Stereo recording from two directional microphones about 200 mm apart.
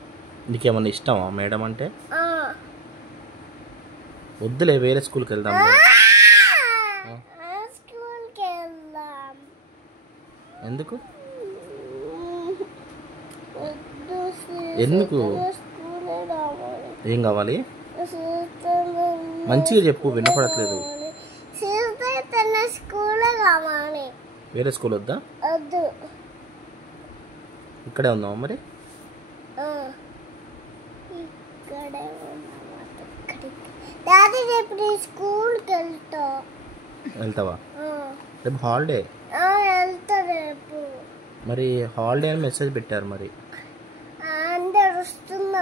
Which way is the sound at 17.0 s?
15° right (ahead or behind).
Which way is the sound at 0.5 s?
25° right (ahead or behind).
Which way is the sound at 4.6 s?
20° right (ahead or behind).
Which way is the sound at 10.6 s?
25° right (ahead or behind).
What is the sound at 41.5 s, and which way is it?
A child's voice, 15° right (ahead or behind).